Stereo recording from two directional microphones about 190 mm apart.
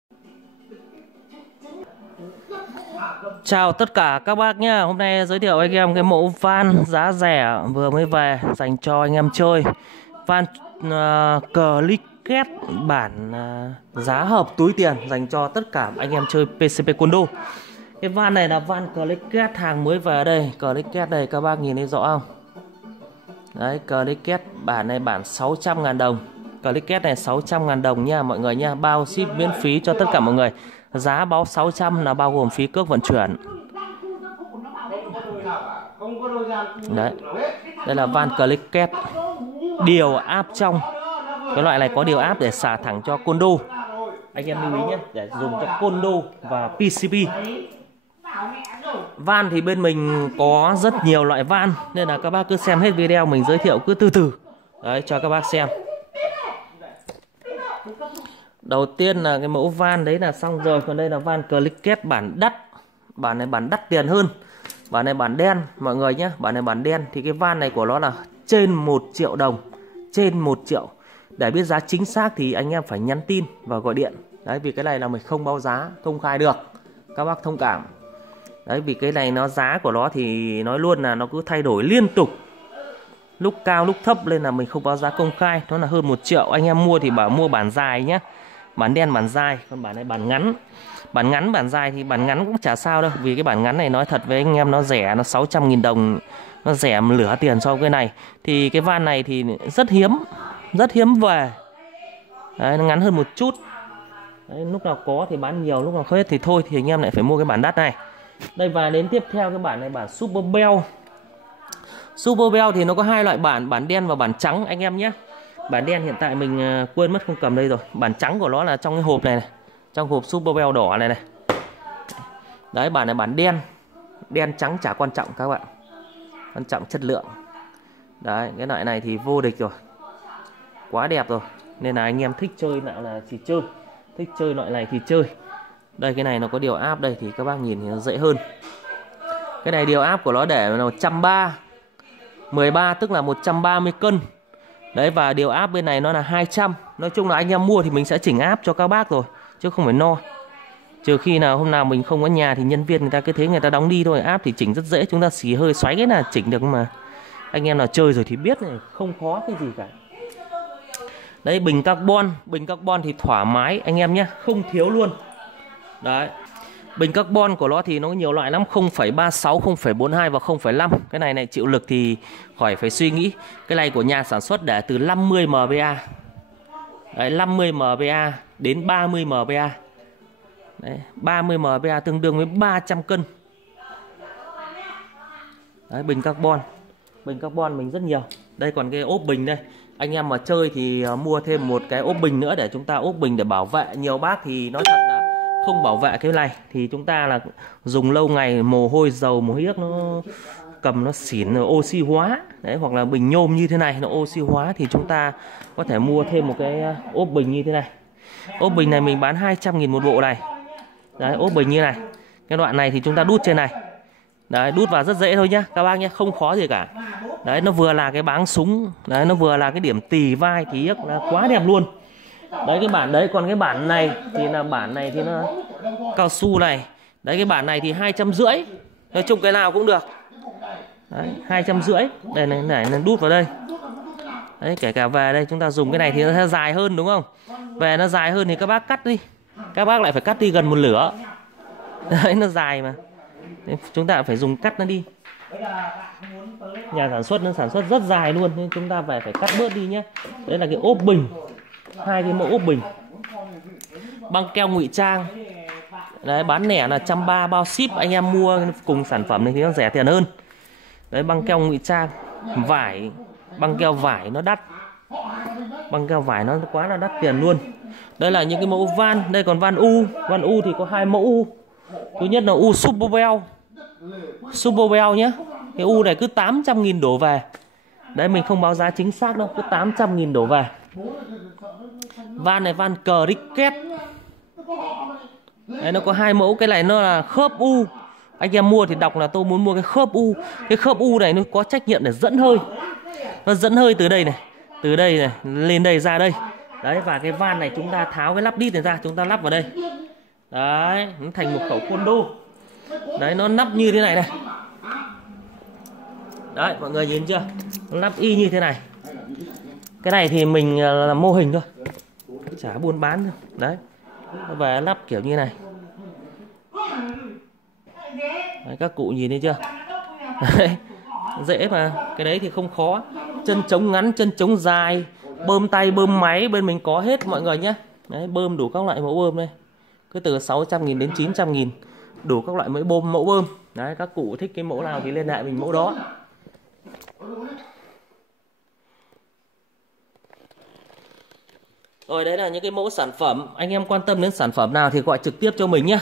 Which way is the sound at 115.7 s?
45° right (ahead or behind).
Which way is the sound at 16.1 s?
35° right (ahead or behind).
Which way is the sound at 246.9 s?
35° right (ahead or behind).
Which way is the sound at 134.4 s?
35° right (ahead or behind).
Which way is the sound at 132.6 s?
35° right (ahead or behind).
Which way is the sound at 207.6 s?
40° right (ahead or behind).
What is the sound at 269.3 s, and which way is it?
A man's voice, 55° right (ahead or behind).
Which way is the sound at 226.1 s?
50° right (ahead or behind).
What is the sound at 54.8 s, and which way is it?
Speech, 35° right (ahead or behind).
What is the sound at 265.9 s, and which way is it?
A man's voice, 55° right (ahead or behind).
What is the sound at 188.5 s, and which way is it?
Speech, 60° right (ahead or behind).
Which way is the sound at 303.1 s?
60° right (ahead or behind).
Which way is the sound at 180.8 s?
55° right (ahead or behind).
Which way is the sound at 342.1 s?
35° right (ahead or behind).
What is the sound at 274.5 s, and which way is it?
A man's voice, 35° right (ahead or behind).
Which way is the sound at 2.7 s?
20° right (ahead or behind).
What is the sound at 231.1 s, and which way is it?
Speech, 55° right (ahead or behind).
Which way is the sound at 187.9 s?
40° right (ahead or behind).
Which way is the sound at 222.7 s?
30° right (ahead or behind).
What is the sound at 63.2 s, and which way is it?
Speech, 20° right (ahead or behind).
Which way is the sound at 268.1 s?
30° right (ahead or behind).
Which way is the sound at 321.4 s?
50° right (ahead or behind).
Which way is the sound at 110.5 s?
45° right (ahead or behind).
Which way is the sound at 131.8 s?
40° right (ahead or behind).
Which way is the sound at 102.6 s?
45° right (ahead or behind).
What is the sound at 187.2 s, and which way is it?
Speech, 20° right (ahead or behind).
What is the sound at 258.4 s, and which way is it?
A man's voice, 50° right (ahead or behind).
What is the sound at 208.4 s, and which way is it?
A man's voice, 55° right (ahead or behind).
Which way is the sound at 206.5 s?
25° right (ahead or behind).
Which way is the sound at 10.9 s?
45° right (ahead or behind).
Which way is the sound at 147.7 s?
35° right (ahead or behind).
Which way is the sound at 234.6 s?
55° right (ahead or behind).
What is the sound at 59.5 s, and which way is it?
Speech, 45° right (ahead or behind).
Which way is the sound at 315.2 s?
50° right (ahead or behind).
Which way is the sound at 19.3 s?
55° right (ahead or behind).